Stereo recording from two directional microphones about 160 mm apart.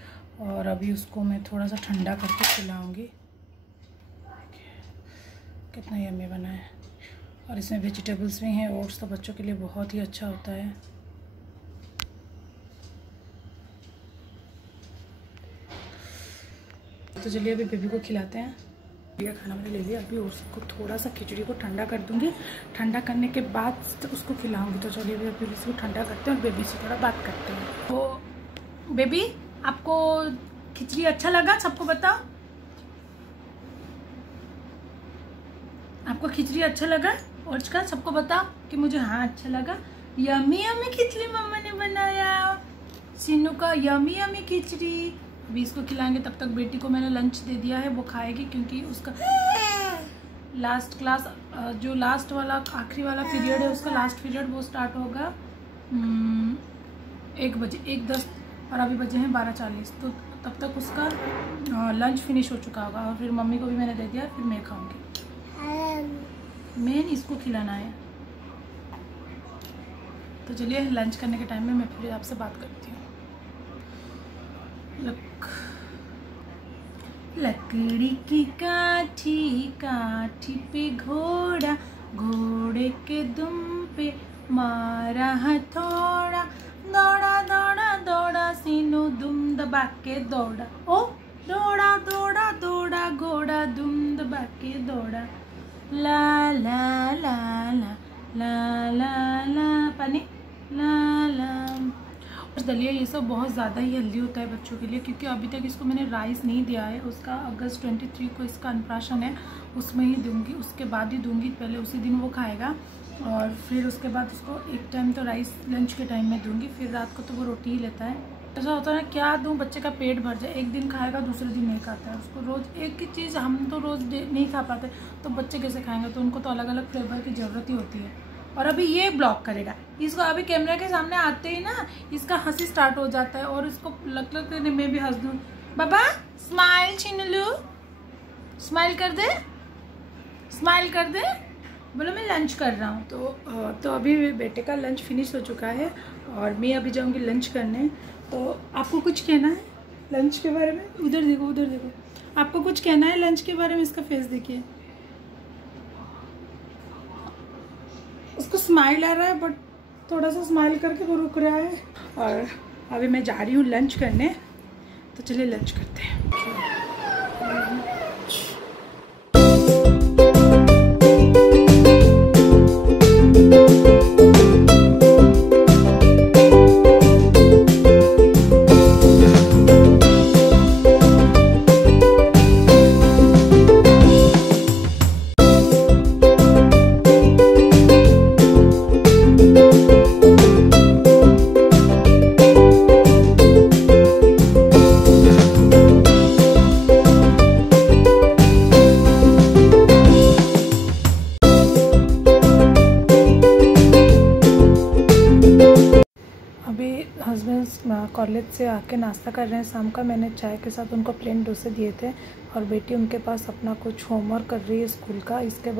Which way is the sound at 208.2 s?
10° right (ahead or behind).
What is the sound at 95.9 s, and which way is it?
Music, 10° right (ahead or behind).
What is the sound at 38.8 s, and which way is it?
A woman's voice, centre (ahead or behind).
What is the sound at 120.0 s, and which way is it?
A woman's voice, 5° right (ahead or behind).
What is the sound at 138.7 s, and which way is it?
A woman's voice, 5° right (ahead or behind).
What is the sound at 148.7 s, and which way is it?
A woman's voice, 5° right (ahead or behind).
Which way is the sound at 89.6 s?
5° left (ahead or behind).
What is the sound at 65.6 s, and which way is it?
A woman's voice, 10° left (ahead or behind).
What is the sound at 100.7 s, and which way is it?
Female singing, 5° left (ahead or behind).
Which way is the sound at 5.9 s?
5° left (ahead or behind).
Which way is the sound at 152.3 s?
45° right (ahead or behind).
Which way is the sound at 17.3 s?
5° right (ahead or behind).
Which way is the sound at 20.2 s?
10° left (ahead or behind).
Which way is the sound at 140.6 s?
15° right (ahead or behind).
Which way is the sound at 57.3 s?
10° right (ahead or behind).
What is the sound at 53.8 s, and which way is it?
A woman's voice, 10° right (ahead or behind).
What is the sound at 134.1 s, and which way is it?
A woman's voice, 5° left (ahead or behind).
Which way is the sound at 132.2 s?
15° right (ahead or behind).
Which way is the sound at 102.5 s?
5° right (ahead or behind).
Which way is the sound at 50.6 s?
5° left (ahead or behind).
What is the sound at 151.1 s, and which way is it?
A woman's voice, 35° right (ahead or behind).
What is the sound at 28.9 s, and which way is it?
A woman's voice, centre (ahead or behind).